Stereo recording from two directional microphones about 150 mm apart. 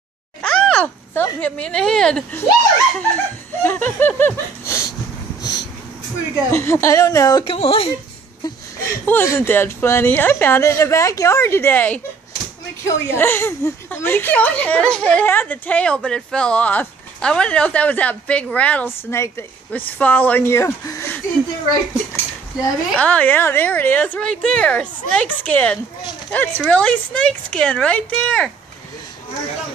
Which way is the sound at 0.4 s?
5° left (ahead or behind).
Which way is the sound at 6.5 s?
15° left (ahead or behind).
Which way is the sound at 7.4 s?
40° left (ahead or behind).